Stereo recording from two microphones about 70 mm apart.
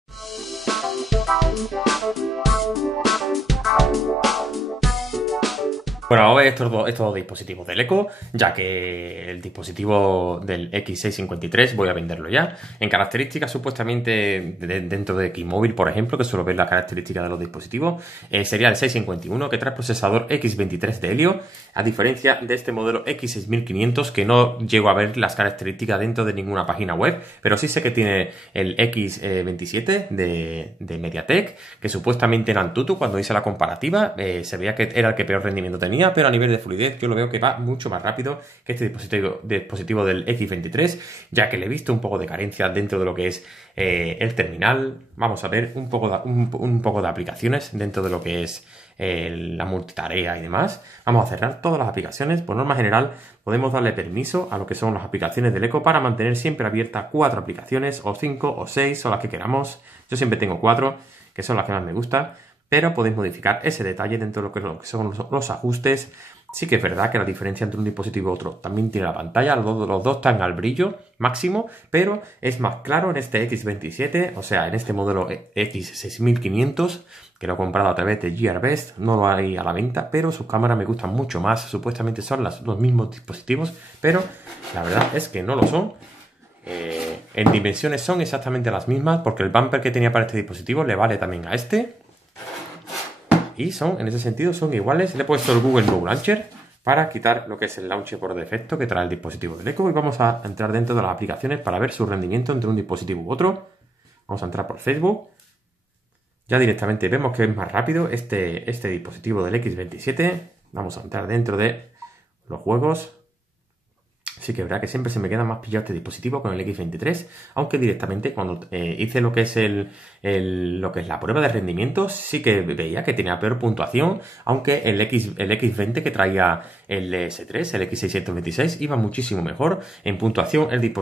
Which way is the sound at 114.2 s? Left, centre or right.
Right.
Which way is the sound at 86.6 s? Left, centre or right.
Centre.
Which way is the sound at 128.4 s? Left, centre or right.
Centre.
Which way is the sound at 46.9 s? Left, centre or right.
Centre.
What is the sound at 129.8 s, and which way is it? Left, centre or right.
Speech, centre.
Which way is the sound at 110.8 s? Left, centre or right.
Right.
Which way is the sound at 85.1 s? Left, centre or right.
Right.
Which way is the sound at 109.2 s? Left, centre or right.
Right.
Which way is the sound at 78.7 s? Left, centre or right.
Right.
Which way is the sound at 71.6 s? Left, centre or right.
Right.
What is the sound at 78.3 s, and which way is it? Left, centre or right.
Speech, right.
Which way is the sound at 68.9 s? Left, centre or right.
Centre.